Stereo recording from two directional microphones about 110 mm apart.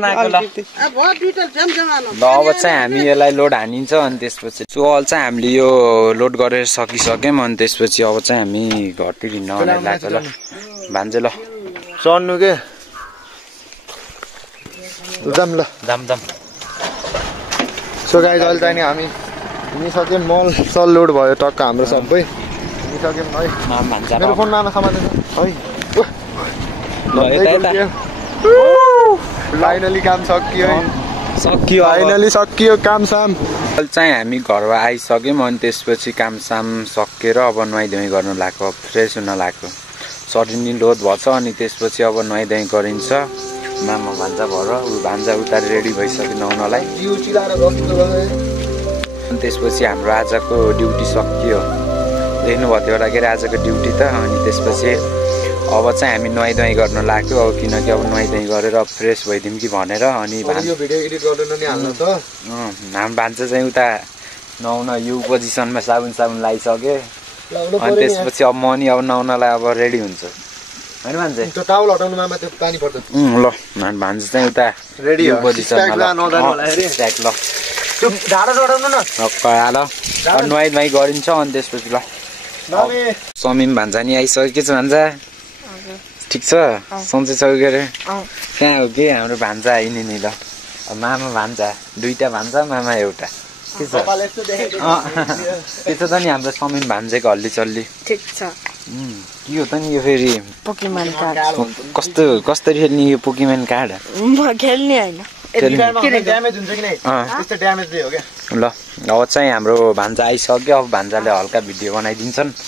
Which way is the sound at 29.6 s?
5° left (ahead or behind).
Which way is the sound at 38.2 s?
5° right (ahead or behind).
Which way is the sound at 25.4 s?
70° left (ahead or behind).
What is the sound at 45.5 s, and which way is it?
Speech, 5° right (ahead or behind).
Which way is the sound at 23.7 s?
85° left.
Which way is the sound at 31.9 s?
30° right (ahead or behind).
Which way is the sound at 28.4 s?
Centre (ahead or behind).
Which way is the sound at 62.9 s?
Centre (ahead or behind).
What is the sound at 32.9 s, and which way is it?
Speech, 15° left (ahead or behind).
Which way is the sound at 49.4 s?
5° left (ahead or behind).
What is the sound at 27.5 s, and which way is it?
Speech, 90° left.